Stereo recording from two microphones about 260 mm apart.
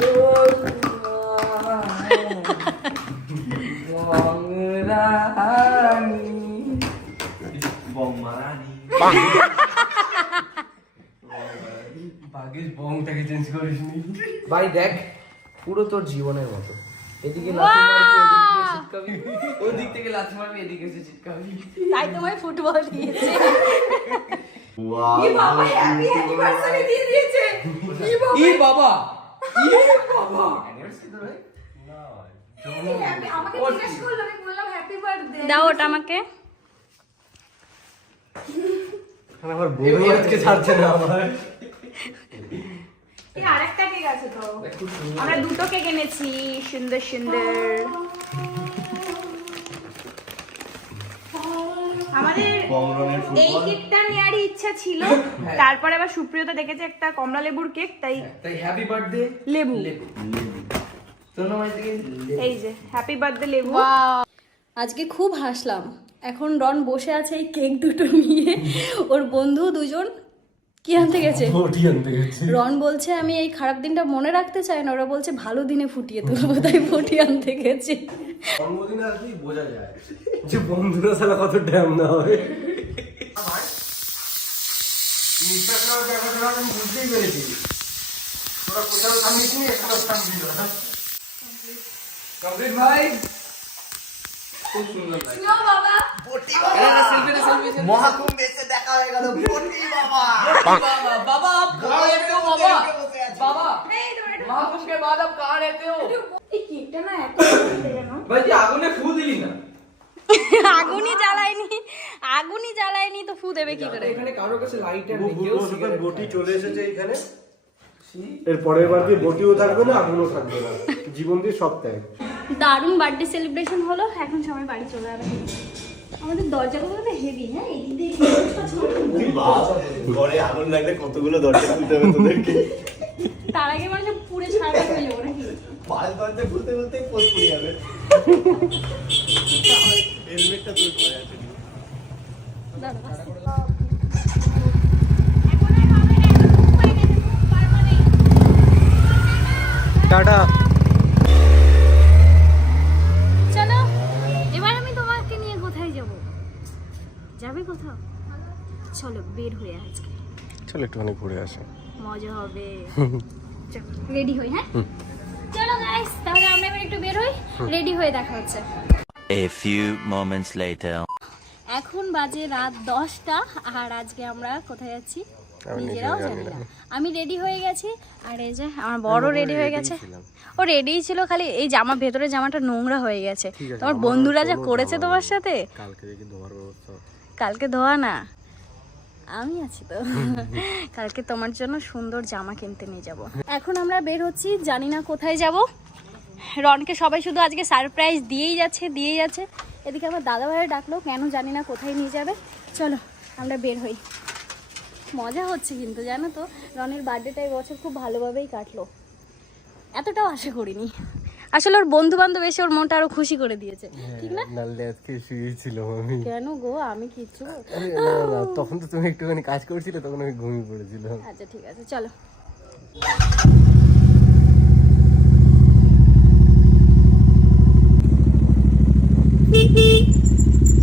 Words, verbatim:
ভাই দেখ পুরো তোর জীবনের মতো, এদিকে লাথি মারবি ওদিক থেকে চিৎকাবি, ওদিক থেকে লাথি মারবি এদিকে এসে চিৎকাবি, তাই তোমায় ফুটবল দিয়েছে। ই বাবা হ্যাপি অ্যানিভার্সারি দিয়ে দিয়েছে। ই বাবা ই বাবা অ্যানিভার্সারি তো ভাই না ভাই আমাকে জিজ্ঞেস করলো, আমি বললাম হ্যাপি বার্থডে দাও ওটা আমাকে। আমার বউ আজকে ছাড়ছে না আমার। এই আরেকটা কেক আছে তো, আমরা দুটো কেক এনেছি সুন্দর সুন্দর। আমাদের এই কেকটা নেওয়ার ইচ্ছা ছিল, তারপরে আবার সুপ্রিয়তা দেখেছে একটা কমলা লেবুর কেক, তাই তাই হ্যাপি বার্থডে লেবু। এই যে হ্যাপি বার্থডে লেবু। আজকে খুব হাসলাম। এখন রন বসে আছে এই কেক দুটো নিয়ে, ওর বন্ধু দুজন কি আনতে গেছে, রন বলছে আমি এই খারাপ দিনটা মনে রাখতে চাই না, ওরা বলছে ভালো দিনে ফুটিয়ে তুলবো, তাই ফুটি আনতে গেছে। জন্মদিনে আসলেই বোঝা যায় যে বন্ধুরা সালা কত ড্যাম না হবে। ইনস্টাগ্রামের ব্যাপারটা আমি বুঝতেই পেরেছি, তোরা কোথাও থামিস নি, একটা থামবি না। কমপ্লিট ভাই, খুব সুন্দর ভাই। নো বাবা বটি বাবা, এটা সেলফি না সেলফি মহাকুম্ভে এসে দেখা হয়ে গেল। বটি বাবা বাবা বাবা कहां रहते हो बाबा बाबा মহাকুম্ভ के बाद अब कहां रहते हो? এই কেকটা না এত সুন্দর কেন ভাই? তুই আগুনে ফু দিলি না। আগুনই জ্বালায়নি, আগুনই জ্বালায়নি তো ফু দেবে কি করে? এখানে কারোর কাছে লাইটার নেই, কেউ সিগারেট বটি চলে এসেছে এখানে। এর পরের বার দিয়ে বটিও থাকবে না, আগুনও থাকবে না, জীবন দিয়ে সব ত্যাগ। দারুণ বার্থডে সেলিব্রেশন হলো, এখন সবাই বাড়ি চলে যাবে। আমাদের দরজাগুলো তো হেভি, হ্যাঁ এই দিকে ঘরে আগুন লাগলে কতগুলো দরজা খুলতে হবে তোদেরকে। তার আগে মানে পুরো ছাড়া হয়ে যাবে নাকি? পাঁচ দরজা খুলতে খুলতে পোস্ট পড়ে যাবে। হেলমেটটা তোর পরে আছে দাদা। টাটা। চলো এবার আমি তোমাকে নিয়ে কোথায় যাব? যাবে কোথাও? চলো বের হয়ে আজকে চলো একটুখানি ঘুরে আসি, মজা হবে। চলো রেডি হই। হ্যাঁ চলো গাইস, তাহলে আমরা এবার একটু বের হই, রেডি হয়ে দেখা হচ্ছে। A few moments later. এখন বাজে রাত দশটা, আর আজকে আমরা কোথায় যাচ্ছি নিজেরাও জানি না। আমি রেডি হয়ে গেছি, আর এই যে আমার বড় রেডি হয়ে গেছে। ও রেডি ছিল, খালি এই জামা ভেতরে জামাটা নোংরা হয়ে গেছে। তোমার বন্ধুরা যা করেছে তোমার সাথে, কালকে ধোয়া না, আমি আছি তো। কালকে তোমার জন্য সুন্দর জামা কিনতে নিয়ে যাব। এখন আমরা বের হচ্ছি, জানি না কোথায় যাব। রনকে সবাই শুধু আজকে সারপ্রাইজ দিয়েই যাচ্ছে দিয়েই যাচ্ছে। এদিকে আমার দাদা ভাই ডাকলো, কেন জানি না কোথায় নিয়ে যাবে। চলো আমরা বের হই। মজা হচ্ছে কিন্তু, জানো তো রনের বার্থডেটা এই বছর খুব ভালোভাবেই কাটলো, এতটাও আশা করিনি। আসলে ওর বন্ধু বান্ধব এসে ওর মনটা আরো খুশি করে দিয়েছে, ঠিক না? নালে আজকে শুয়েছিলাম আমি। কেন গো, আমি কিচ্ছু তখন তো তুমি একটুখানি কাজ করছিলে, তখন আমি ঘুমিয়ে পড়েছিলাম। আচ্ছা ঠিক আছে চলো।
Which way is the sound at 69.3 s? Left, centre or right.
Centre.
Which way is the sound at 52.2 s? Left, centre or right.
Right.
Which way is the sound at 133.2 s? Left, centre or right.
Centre.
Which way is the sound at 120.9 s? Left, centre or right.
Centre.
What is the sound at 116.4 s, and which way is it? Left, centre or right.
A man's voice, left.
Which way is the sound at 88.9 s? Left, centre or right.
Right.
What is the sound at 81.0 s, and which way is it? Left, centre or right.
A man's voice, centre.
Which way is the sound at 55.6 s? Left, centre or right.
Centre.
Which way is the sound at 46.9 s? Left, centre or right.
Centre.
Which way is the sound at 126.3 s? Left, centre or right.
Centre.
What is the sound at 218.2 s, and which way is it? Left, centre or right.
Speech, centre.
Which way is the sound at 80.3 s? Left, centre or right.
Left.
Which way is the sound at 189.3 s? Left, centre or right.
Centre.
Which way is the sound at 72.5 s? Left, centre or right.
Centre.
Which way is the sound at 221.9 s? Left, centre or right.
Centre.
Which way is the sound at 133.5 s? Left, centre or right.
Centre.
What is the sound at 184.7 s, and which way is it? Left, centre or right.
A woman's voice, centre.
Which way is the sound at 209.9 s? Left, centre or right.
Centre.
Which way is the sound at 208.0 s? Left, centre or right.
Centre.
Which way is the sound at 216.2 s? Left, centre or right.
Centre.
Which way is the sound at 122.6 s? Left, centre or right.
Centre.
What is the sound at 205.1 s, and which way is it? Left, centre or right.
A woman's voice, centre.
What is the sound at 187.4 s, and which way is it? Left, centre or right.
A woman's voice, centre.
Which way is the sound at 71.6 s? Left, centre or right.
Centre.